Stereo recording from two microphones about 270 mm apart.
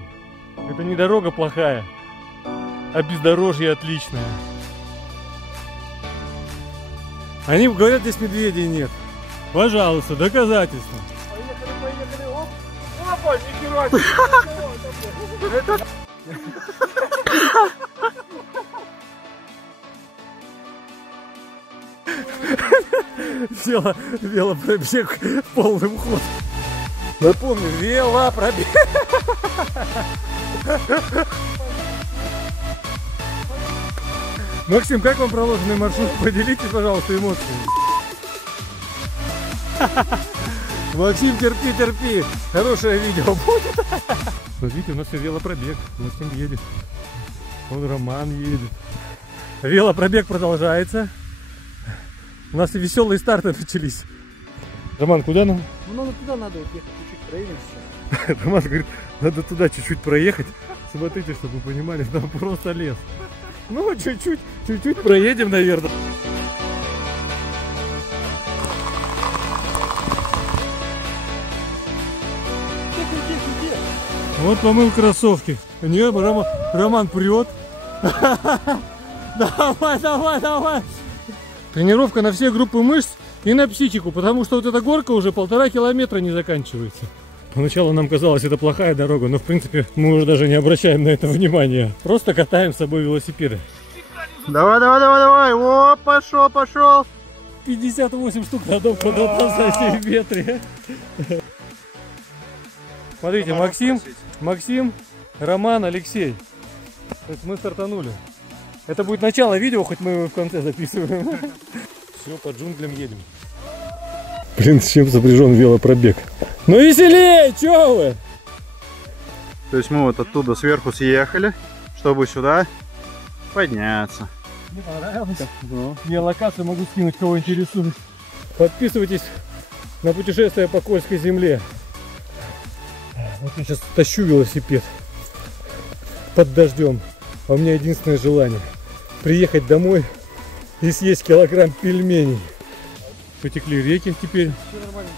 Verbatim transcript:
Это не дорога плохая, а бездорожье отличное. Они говорят, здесь медведей нет. Пожалуйста, доказательства. Поехали, поехали, оп. Опа, нихера себе. Вело, велопробег полным ходом. Напомню, велопробег. Максим, как вам проложенный маршрут? Поделитесь, пожалуйста, эмоциями. Максим, терпи, терпи. Хорошее видео будет. Смотрите, у нас и велопробег. Максим едет. Вон Роман едет. Велопробег продолжается. У нас и веселые старты начались. Роман, куда нам? Ну, надо туда надо вот ехать, чуть-чуть проедемся. Роман говорит, надо туда чуть-чуть проехать. Смотрите, чтобы вы понимали, там просто лес. Ну, чуть-чуть, чуть-чуть проедем, наверное. Вот помыл кроссовки. Не, Роман, Роман прет. Давай, давай, давай. Тренировка на все группы мышц и на психику, потому что вот эта горка уже полтора километра не заканчивается. Поначалу нам казалось, это плохая дорога, но в принципе мы уже даже не обращаем на это внимания. Просто катаем с собой велосипеды. Давай, давай, давай, давай. О, пошел, пошел. пятьдесят восемь штук на дом продолжался в метре. Смотрите, Максим, Максим, Роман, Алексей. То есть мы стартанули. Это будет начало видео, хоть мы его в конце записываем. Все, по джунглям едем. Блин, с чем сопряжен велопробег? Ну веселее, чё вы? То есть мы вот оттуда сверху съехали, чтобы сюда подняться. Мне понравилось. Да. Я локацию могу скинуть, кого интересует. Подписывайтесь на путешествие по Кольской земле. Вот я сейчас тащу велосипед под дождем. А у меня единственное желание приехать домой и съесть килограмм пельменей. Потекли реки теперь.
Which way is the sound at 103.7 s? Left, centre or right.
Centre.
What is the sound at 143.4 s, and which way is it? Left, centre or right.
Speech, left.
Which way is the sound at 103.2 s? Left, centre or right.
Centre.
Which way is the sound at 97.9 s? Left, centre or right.
Left.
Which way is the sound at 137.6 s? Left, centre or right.
Centre.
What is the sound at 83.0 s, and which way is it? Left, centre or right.
Speech, centre.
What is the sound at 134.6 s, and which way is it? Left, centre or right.
Speech, centre.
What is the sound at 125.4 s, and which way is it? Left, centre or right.
Speech, centre.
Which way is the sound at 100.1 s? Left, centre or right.
Left.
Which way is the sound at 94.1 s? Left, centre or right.
Centre.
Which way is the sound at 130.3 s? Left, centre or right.
Centre.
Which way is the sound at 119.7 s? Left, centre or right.
Centre.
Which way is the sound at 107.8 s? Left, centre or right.
Centre.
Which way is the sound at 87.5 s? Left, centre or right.
Left.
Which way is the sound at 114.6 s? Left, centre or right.
Centre.